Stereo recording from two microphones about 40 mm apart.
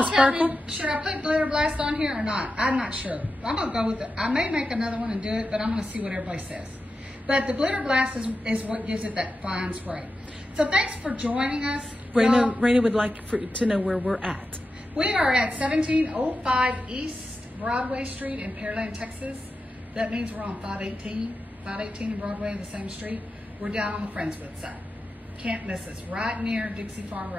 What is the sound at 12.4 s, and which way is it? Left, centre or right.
A woman's voice, right.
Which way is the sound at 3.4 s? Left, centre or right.
Right.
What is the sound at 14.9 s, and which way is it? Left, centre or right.
A woman's voice, right.